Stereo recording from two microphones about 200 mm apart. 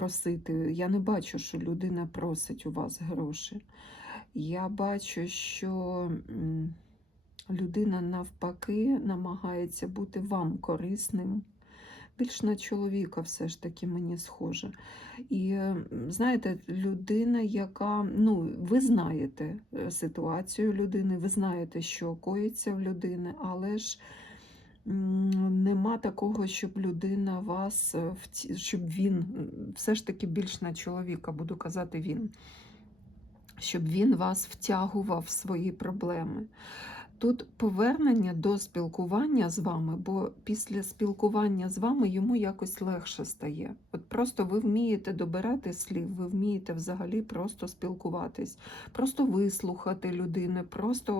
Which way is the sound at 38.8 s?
25° left (ahead or behind).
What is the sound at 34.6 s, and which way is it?
Speech, 10° left (ahead or behind).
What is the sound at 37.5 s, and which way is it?
Speech, 10° left (ahead or behind).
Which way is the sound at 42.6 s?
10° left (ahead or behind).